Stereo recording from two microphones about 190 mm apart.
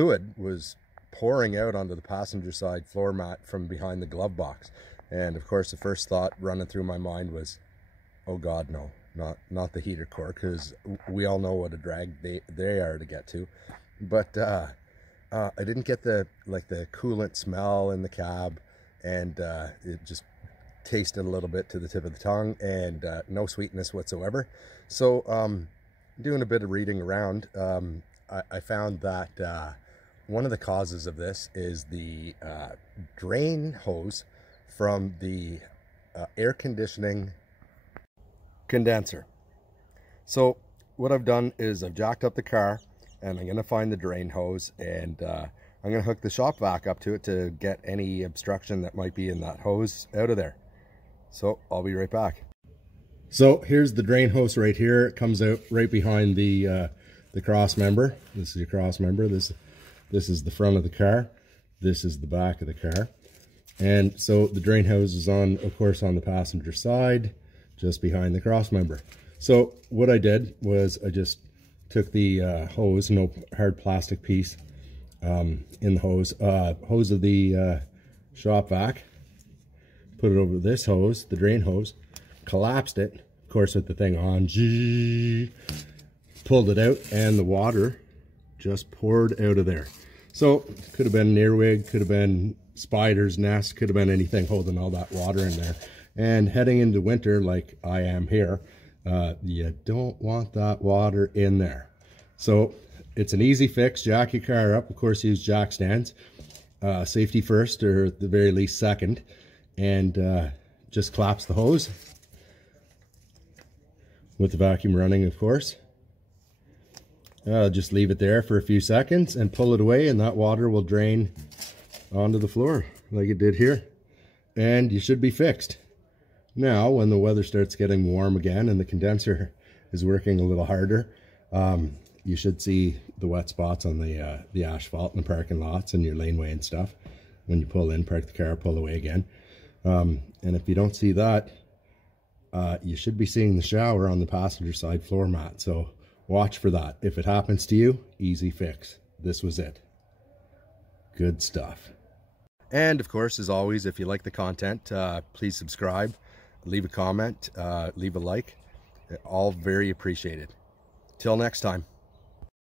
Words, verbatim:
fluid was pouring out onto the passenger side floor mat from behind the glove box. And of course the first thought running through my mind was, oh God, no, not not the heater core, because we all know what a drag they, they are to get to. But uh, uh, I didn't get the like the coolant smell in the cab, and uh, it just tasted a little bit to the tip of the tongue, and uh, no sweetness whatsoever. So um, doing a bit of reading around, um, I, I found that uh, one of the causes of this is the uh, drain hose from the uh, air conditioning condenser. So what I've done is I've jacked up the car, and I'm going to find the drain hose, and uh, I'm going to hook the shop vac up to it to get any obstruction that might be in that hose out of there. So I'll be right back. So here's the drain hose right here. It comes out right behind the uh, the cross member. This is your cross member. This this is the front of the car. This is the back of the car. And so the drain hose is on, of course, on the passenger side, just behind the cross member. So what I did was I just took the uh, hose, no hard plastic piece um, in the hose, uh, hose of the uh, shop vac, put it over this hose, the drain hose, collapsed it, of course with the thing on, pulled it out, and the water just poured out of there. So could have been an earwig, could have been spider's nest, could have been anything holding all that water in there. And heading into winter like I am here, uh, you don't want that water in there. So it's an easy fix. Jack your car up, of course use jack stands, uh, safety first, or at the very least second, and uh, just collapse the hose with the vacuum running, of course. Uh, just leave it there for a few seconds and pull it away, and that water will drain onto the floor like it did here, and you should be fixed. Now when the weather starts getting warm again and the condenser is working a little harder, um, you should see the wet spots on the uh, the asphalt in the parking lots and your laneway and stuff. When you pull in, park the car, pull away again, um, and if you don't see that, uh, you should be seeing the shower on the passenger side floor mat. So watch for that. If it happens to you, easy fix. This was it. Good stuff. And of course, as always, if you like the content, uh, please subscribe, leave a comment, uh, leave a like. All very appreciated. Till next time.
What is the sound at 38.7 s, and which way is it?
Speech, 10° left (ahead or behind).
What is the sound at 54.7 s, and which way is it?
Speech, 10° right (ahead or behind).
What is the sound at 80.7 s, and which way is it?
Speech, 5° right (ahead or behind).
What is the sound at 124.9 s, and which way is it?
Speech, 35° right (ahead or behind).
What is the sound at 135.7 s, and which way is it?
Speech, 30° right (ahead or behind).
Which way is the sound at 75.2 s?
10° right (ahead or behind).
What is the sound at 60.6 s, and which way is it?
Speech, 10° right (ahead or behind).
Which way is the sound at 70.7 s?
10° right (ahead or behind).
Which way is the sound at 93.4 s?
Centre (ahead or behind).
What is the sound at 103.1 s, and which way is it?
Speech, 5° right (ahead or behind).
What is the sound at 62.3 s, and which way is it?
Speech, 10° right (ahead or behind).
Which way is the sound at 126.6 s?
Centre (ahead or behind).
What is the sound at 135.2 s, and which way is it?
Speech, 5° right (ahead or behind).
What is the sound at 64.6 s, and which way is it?
Speech, 10° right (ahead or behind).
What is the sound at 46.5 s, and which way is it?
Speech, 10° left (ahead or behind).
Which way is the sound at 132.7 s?
30° right (ahead or behind).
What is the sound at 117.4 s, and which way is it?
Speech, centre (ahead or behind).